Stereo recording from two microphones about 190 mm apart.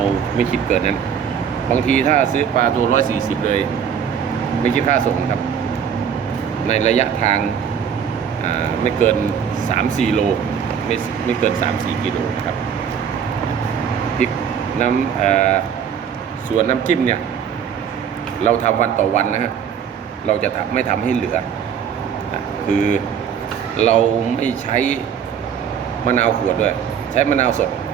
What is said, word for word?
ไม่คิดเกินนั้นบางทีถ้าซื้อปลาตัวร้อยสี่สิบเลยไม่คิดค่าส่งครับในระยะทางไม่เกิน สามสี่ โลไม่ไม่เกิน สามสี่ กิโลนะครับพริกน้ำส่วนน้ำจิ้มเนี่ยเราทำวันต่อวันนะฮะเราจะทำไม่ทำให้เหลือคือเราไม่ใช้มะนาวขวดด้วยใช้มะนาวสด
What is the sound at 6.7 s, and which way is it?
Speech, 35° left (ahead or behind).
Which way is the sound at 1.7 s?
40° left (ahead or behind).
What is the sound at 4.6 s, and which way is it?
Speech, 40° left (ahead or behind).